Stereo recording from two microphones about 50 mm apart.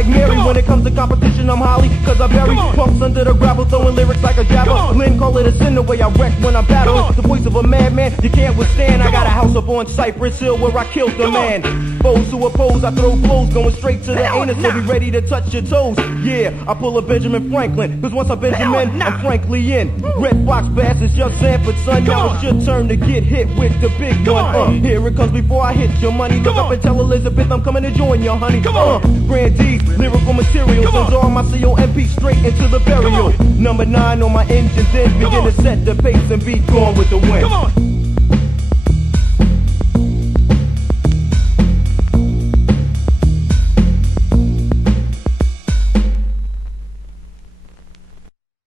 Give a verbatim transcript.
Mary, when it comes to competition, I'm Holly, cause I bury punks under the gravel, throwing lyrics like a jabber. Lynn call it a sin the way I wreck when I'm battling. The voice of a madman, you can't withstand. I got a house up on Cypress Hill where I killed the man. Foes who oppose, I throw blows, going straight to the anus, so be ready to touch your toes. Yeah, I pull a Benjamin Franklin, cause once I Benjamin, I'm frankly in. Red Fox Bass is just Sanford, son. Now it's your turn to get hit with the big one. Uh, here it comes before I hit your money. Look up and tell Elizabeth I'm coming to join you, honey. Uh, Brandy, lyrical material, sends all my C O M P straight into the burial. Number nine on my engine, then begin to set the pace and beat going with the wind. Come on.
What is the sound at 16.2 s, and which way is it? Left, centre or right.
Speech, left.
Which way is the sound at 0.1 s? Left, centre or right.
Left.